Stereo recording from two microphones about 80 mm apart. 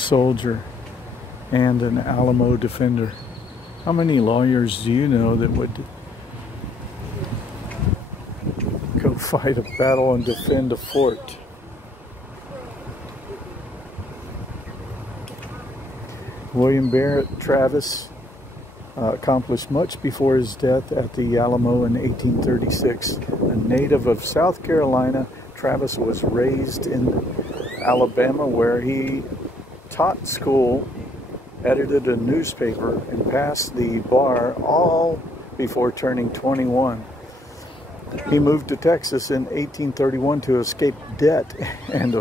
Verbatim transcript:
soldier and an Alamo defender. How many lawyers do you know that would go fight a battle and defend a fort? William Barrett Travis uh, accomplished much before his death at the Alamo in eighteen thirty-six. A native of South Carolina, Travis was raised in Alabama, where he taught school, edited a newspaper, and passed the bar, all before turning twenty-one. He moved to Texas in eighteen thirty-one to escape debt and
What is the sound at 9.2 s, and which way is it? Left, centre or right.
Speech, left.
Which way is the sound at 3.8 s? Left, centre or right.
Left.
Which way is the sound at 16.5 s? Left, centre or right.
Left.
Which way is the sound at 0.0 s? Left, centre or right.
Left.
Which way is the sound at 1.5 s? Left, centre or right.
Left.